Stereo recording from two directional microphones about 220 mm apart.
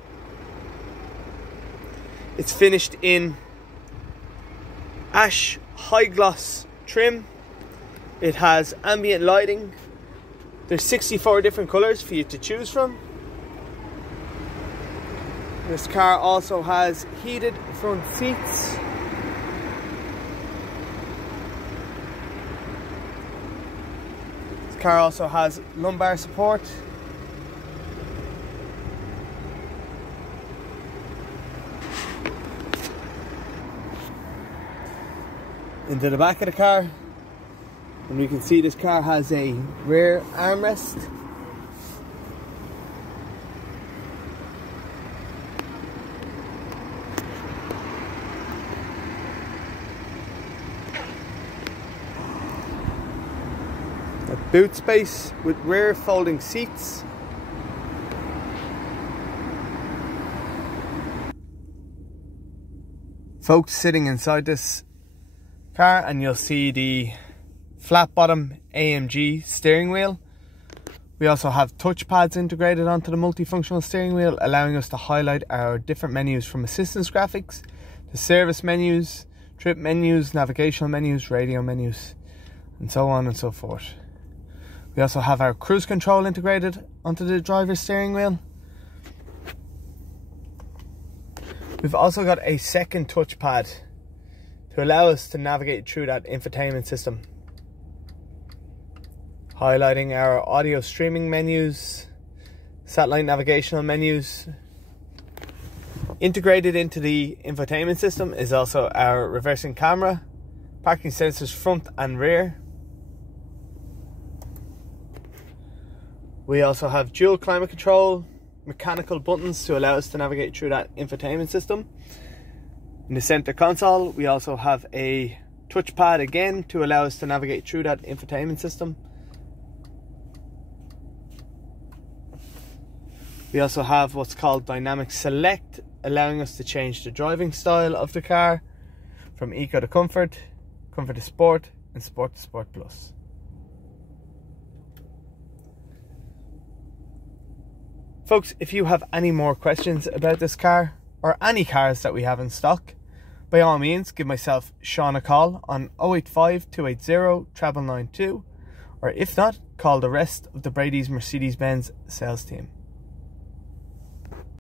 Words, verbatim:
It's finished in ash high gloss trim. It has ambient lighting. There's sixty-four different colours for you to choose from. This car also has heated front seats. This car also has lumbar support. Into the back of the car, and you can see this car has a rear armrest. A boot space with rear folding seats. Folks sitting inside this car, and you'll see the flat bottom A M G steering wheel. We also have touch pads integrated onto the multifunctional steering wheel, allowing us to highlight our different menus from assistance graphics, the service menus, trip menus, navigational menus, radio menus, and so on and so forth. We also have our cruise control integrated onto the driver's steering wheel. We've also got a second touch pad to allow us to navigate through that infotainment system, highlighting our audio streaming menus, satellite navigational menus. Integrated into the infotainment system is also our reversing camera, parking sensors front and rear. We also have dual climate control, mechanical buttons to allow us to navigate through that infotainment system. In the center console, we also have a touchpad again to allow us to navigate through that infotainment system. We also have what's called Dynamic Select, allowing us to change the driving style of the car from Eco to Comfort, Comfort to Sport, and Sport to Sport Plus. Folks, if you have any more questions about this car or any cars that we have in stock, by all means give myself Sean a call on oh eight five, two eight zero, nine nine nine two, or if not, call the rest of the Brady's Mercedes-Benz sales team.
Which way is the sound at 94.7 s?
15° left (ahead or behind).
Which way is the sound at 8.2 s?
5° left (ahead or behind).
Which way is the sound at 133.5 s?
Centre (ahead or behind).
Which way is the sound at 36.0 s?
25° right (ahead or behind).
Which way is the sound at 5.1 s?
5° left (ahead or behind).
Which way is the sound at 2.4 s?
5° left (ahead or behind).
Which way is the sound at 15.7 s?
Centre (ahead or behind).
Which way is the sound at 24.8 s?
Centre (ahead or behind).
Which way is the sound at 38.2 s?
25° right (ahead or behind).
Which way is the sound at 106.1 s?
Centre (ahead or behind).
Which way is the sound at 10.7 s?
5° left (ahead or behind).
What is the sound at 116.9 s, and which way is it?
Speech, 10° left (ahead or behind).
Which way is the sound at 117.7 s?
10° left (ahead or behind).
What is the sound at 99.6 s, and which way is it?
Speech, 15° left (ahead or behind).